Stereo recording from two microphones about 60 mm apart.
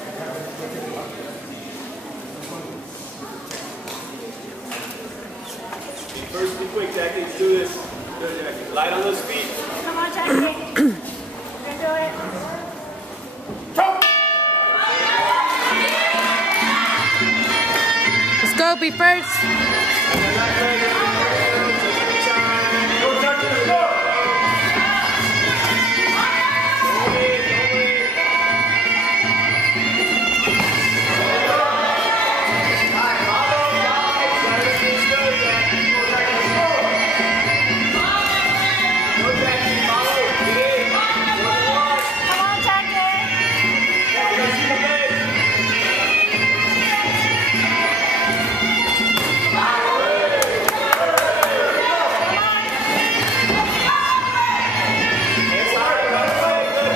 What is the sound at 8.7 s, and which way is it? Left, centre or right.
A man's voice, right.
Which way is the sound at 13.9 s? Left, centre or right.
Left.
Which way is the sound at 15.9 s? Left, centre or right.
Centre.